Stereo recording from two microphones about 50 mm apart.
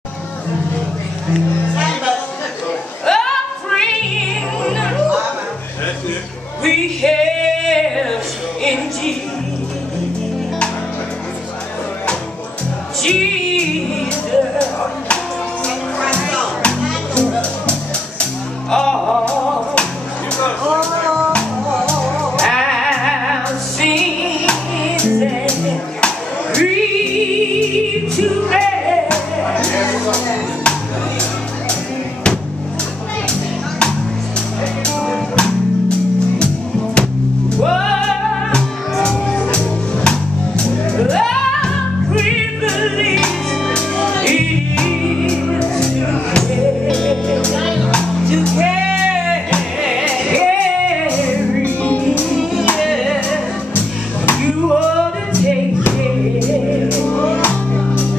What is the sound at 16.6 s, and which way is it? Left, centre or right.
Music, left.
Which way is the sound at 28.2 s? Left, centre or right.
Centre.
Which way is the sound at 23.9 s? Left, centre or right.
Centre.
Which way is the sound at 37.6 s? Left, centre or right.
Centre.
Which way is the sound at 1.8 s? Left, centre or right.
Left.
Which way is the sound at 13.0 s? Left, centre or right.
Centre.